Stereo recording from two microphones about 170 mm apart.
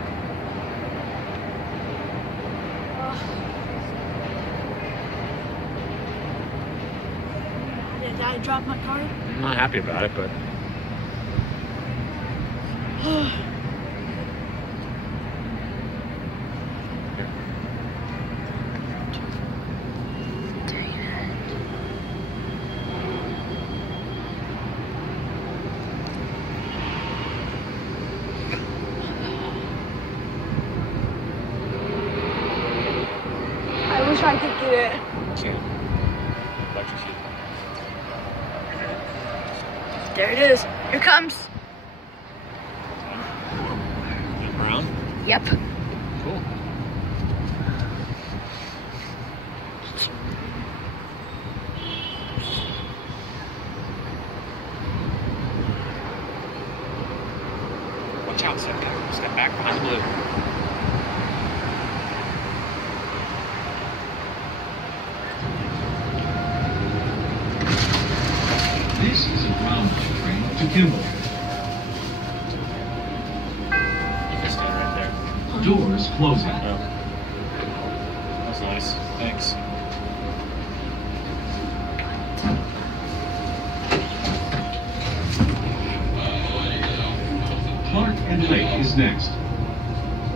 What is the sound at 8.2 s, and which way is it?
Speech, 35° right (ahead or behind).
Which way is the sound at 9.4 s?
10° left (ahead or behind).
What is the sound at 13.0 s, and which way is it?
Speech, 45° right (ahead or behind).